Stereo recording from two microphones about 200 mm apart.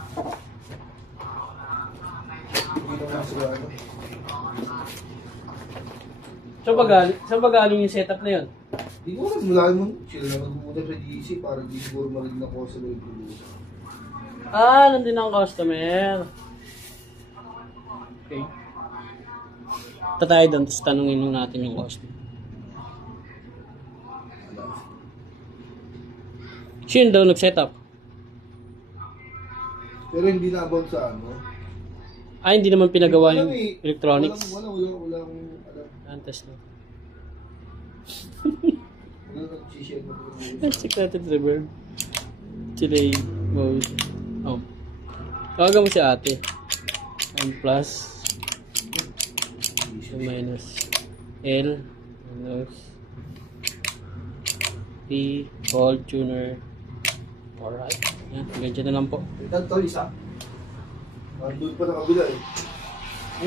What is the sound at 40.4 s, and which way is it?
Speech, 35° right (ahead or behind).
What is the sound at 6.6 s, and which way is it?
Speech, 5° left (ahead or behind).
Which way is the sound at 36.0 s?
35° right (ahead or behind).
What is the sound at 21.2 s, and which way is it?
Speech, 30° right (ahead or behind).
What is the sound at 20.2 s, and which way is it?
Speech, 30° right (ahead or behind).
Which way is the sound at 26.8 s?
35° right (ahead or behind).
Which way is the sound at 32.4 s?
35° right (ahead or behind).